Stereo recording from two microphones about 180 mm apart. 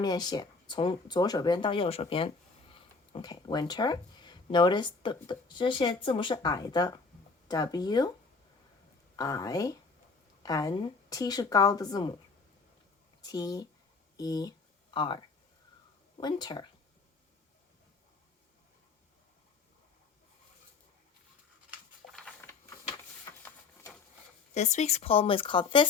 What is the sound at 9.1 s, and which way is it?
Speech, 20° left (ahead or behind).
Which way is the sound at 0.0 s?
25° left (ahead or behind).